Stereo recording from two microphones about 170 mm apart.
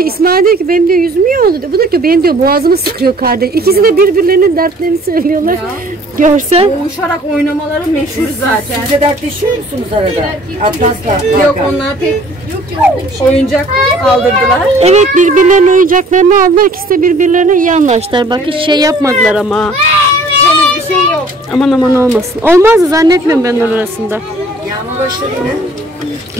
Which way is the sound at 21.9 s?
10° right (ahead or behind).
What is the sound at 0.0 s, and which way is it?
A woman's voice, 60° right (ahead or behind).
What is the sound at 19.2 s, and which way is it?
Speech, centre (ahead or behind).